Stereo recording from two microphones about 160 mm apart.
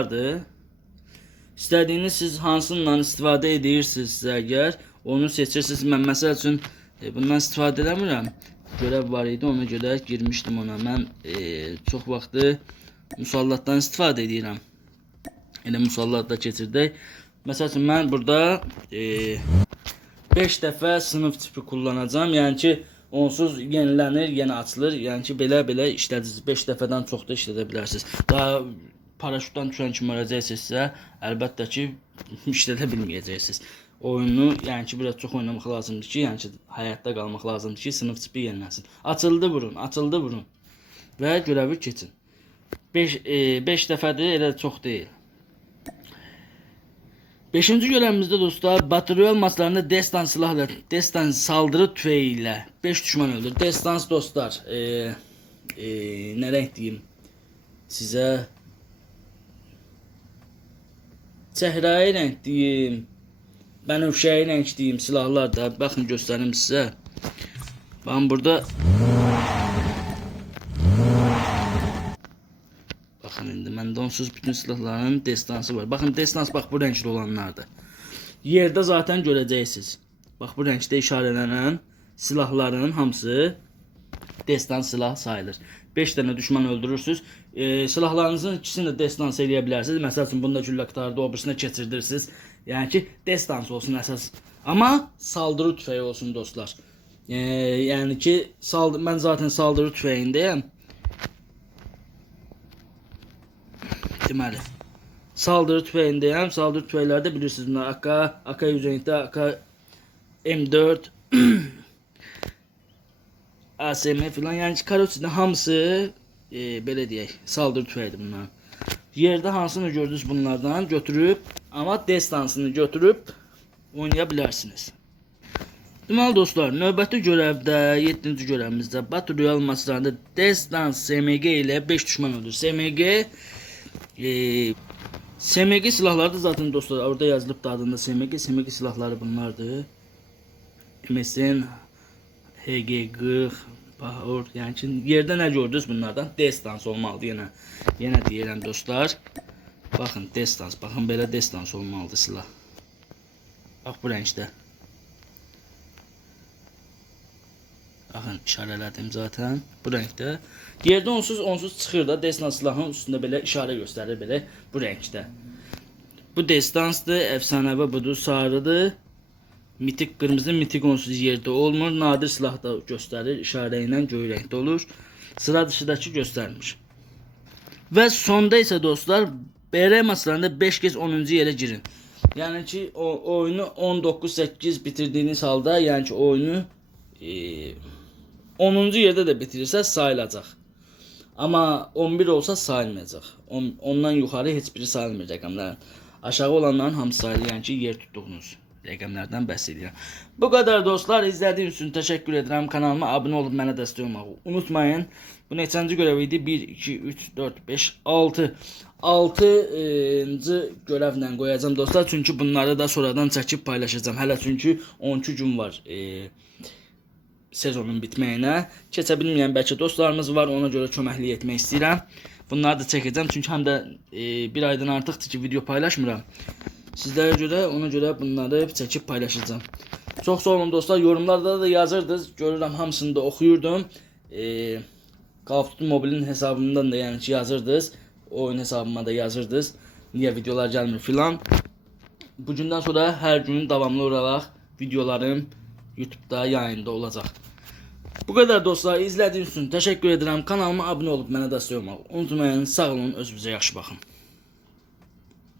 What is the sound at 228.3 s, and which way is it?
Speech, centre (ahead or behind).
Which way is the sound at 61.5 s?
5° left (ahead or behind).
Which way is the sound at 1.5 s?
10° right (ahead or behind).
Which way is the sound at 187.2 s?
Centre (ahead or behind).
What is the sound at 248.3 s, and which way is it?
Speech, 5° right (ahead or behind).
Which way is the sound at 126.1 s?
Centre (ahead or behind).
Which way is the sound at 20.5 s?
10° left (ahead or behind).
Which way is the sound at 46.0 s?
10° right (ahead or behind).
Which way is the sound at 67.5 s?
Centre (ahead or behind).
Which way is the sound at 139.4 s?
20° right (ahead or behind).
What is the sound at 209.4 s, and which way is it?
Speech, 10° right (ahead or behind).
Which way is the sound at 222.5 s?
Centre (ahead or behind).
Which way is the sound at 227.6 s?
25° left (ahead or behind).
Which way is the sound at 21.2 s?
10° right (ahead or behind).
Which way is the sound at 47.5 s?
10° right (ahead or behind).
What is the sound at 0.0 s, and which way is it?
Speech, 10° right (ahead or behind).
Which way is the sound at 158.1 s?
15° right (ahead or behind).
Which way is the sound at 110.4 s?
5° right (ahead or behind).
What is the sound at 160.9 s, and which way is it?
Speech, 5° left (ahead or behind).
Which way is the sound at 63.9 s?
10° right (ahead or behind).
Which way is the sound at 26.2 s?
15° left (ahead or behind).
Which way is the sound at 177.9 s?
5° right (ahead or behind).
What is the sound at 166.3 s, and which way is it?
Speech, 10° right (ahead or behind).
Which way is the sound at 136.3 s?
15° right (ahead or behind).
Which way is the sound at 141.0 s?
15° right (ahead or behind).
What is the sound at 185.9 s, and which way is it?
Speech, 15° left (ahead or behind).